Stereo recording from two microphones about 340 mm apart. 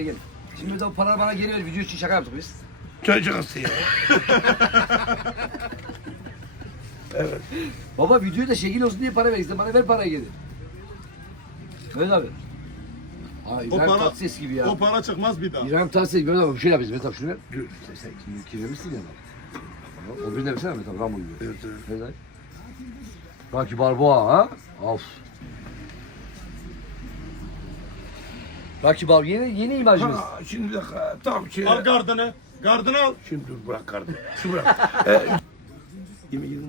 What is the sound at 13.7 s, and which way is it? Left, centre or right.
Speech, left.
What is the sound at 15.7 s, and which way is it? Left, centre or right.
Speech, right.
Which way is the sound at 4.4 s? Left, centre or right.
Left.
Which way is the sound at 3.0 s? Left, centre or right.
Centre.